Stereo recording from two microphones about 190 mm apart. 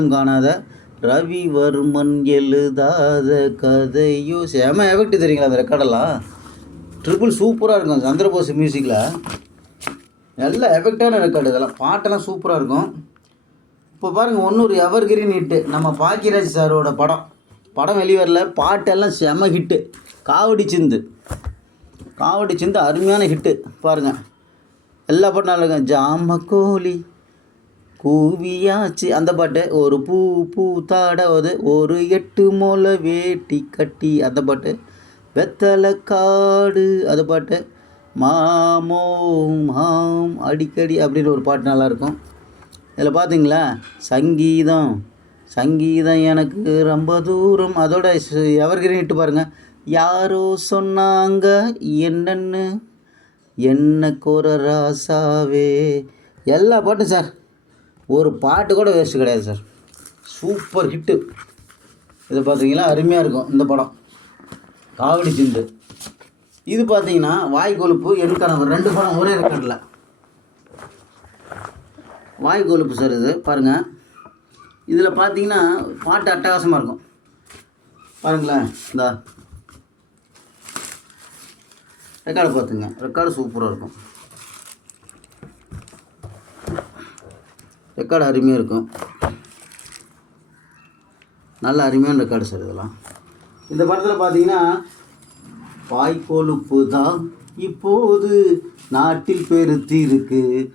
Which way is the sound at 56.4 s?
55° right (ahead or behind).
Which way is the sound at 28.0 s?
65° right (ahead or behind).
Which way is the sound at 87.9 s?
50° right (ahead or behind).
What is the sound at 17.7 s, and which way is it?
Mantra, 50° right (ahead or behind).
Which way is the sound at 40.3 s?
65° right (ahead or behind).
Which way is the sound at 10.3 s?
50° right (ahead or behind).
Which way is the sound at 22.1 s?
60° right (ahead or behind).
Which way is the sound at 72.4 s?
60° right (ahead or behind).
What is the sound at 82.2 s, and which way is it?
Speech, 55° right (ahead or behind).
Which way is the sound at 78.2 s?
50° right (ahead or behind).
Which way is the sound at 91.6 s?
60° right (ahead or behind).